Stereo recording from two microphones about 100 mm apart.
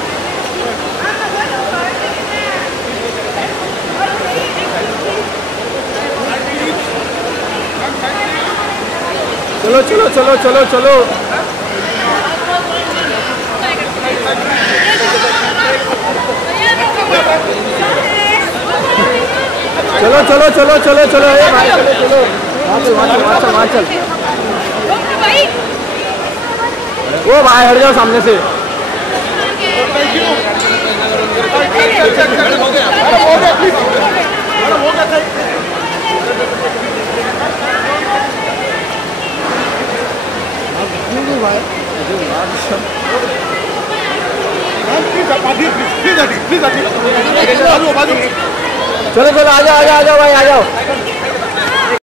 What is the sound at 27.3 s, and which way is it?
Speech, 25° right (ahead or behind).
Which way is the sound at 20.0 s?
25° right (ahead or behind).